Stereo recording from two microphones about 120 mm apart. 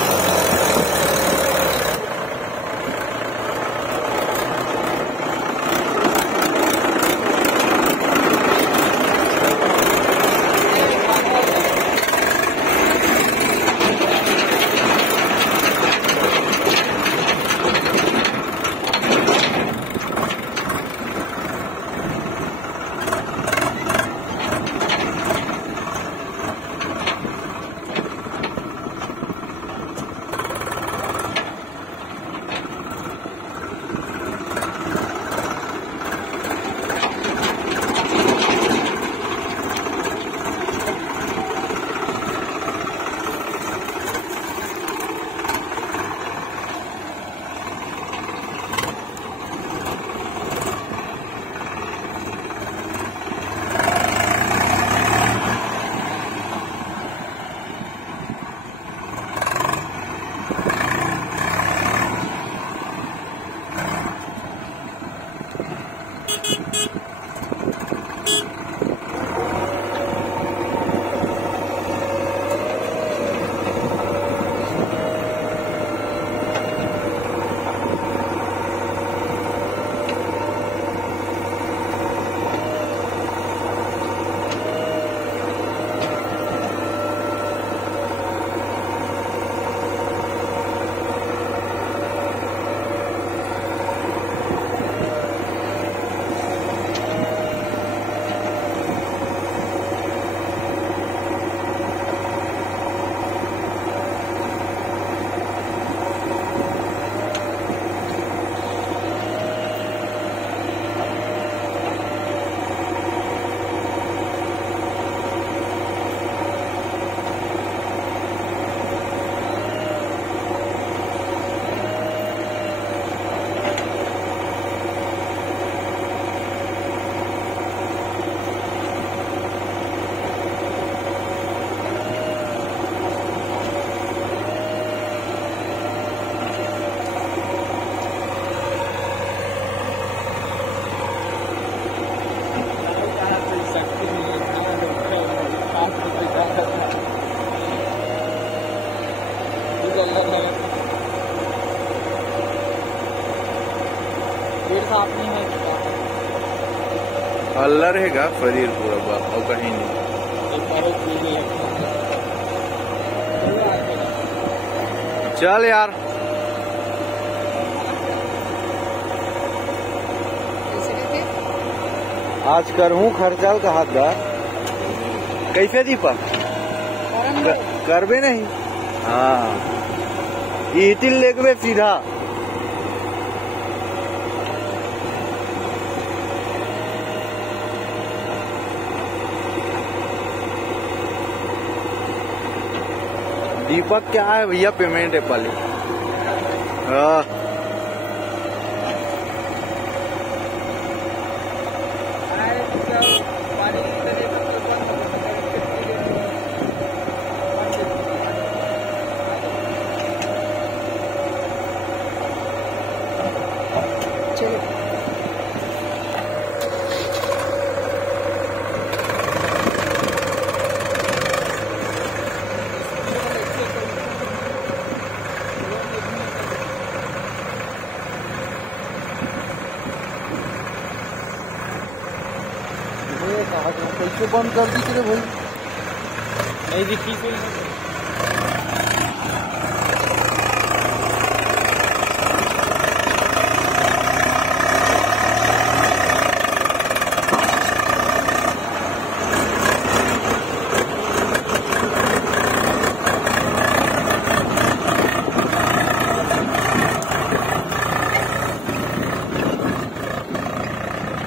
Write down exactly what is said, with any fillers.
अल्लाह रहेगा फरीर पूरा और कहीं नहीं। चल यार आज कर हूँ खर्चा का हाथ दा कैसे दीपा करबे नहीं। हाँ ईटिल लेगबे सीधा दीपक क्या है भैया पेमेंट है पाली। हाँ कैसे बंद कर दी तेरे भाई नहीं दिखी कोई।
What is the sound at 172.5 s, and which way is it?
Speech, 25° right (ahead or behind).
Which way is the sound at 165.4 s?
Centre (ahead or behind).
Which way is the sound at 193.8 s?
20° left (ahead or behind).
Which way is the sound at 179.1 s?
Centre (ahead or behind).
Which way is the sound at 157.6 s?
Centre (ahead or behind).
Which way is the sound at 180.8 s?
10° left (ahead or behind).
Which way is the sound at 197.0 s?
Centre (ahead or behind).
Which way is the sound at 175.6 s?
15° left (ahead or behind).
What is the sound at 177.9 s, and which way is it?
Speech, 20° left (ahead or behind).